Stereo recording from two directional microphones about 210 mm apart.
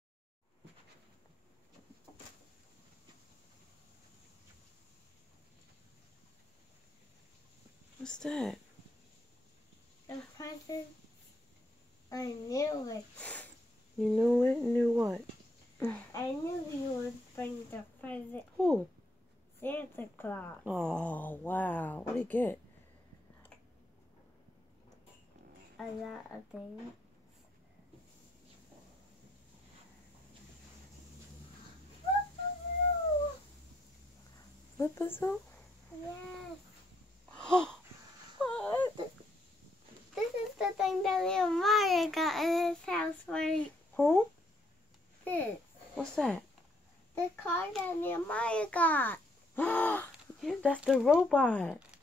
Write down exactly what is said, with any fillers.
What's that? The presents. I knew it. You knew it? Knew what? I knew you would bring the present. Who? Santa Claus. Oh, wow. What did he get? A lot of things. Flip-a-zoo? Yes. What? This is the thing that little Mario got in his house for. Who? This. What's that? The car that Nehemiah got. Yeah, that's the robot.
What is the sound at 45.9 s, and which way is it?
A child's voice, 5° left (ahead or behind).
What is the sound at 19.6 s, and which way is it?
Speech, 10° left (ahead or behind).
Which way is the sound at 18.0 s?
10° left (ahead or behind).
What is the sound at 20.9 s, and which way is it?
Speech, 5° left (ahead or behind).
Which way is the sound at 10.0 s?
15° left (ahead or behind).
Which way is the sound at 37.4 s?
5° left (ahead or behind).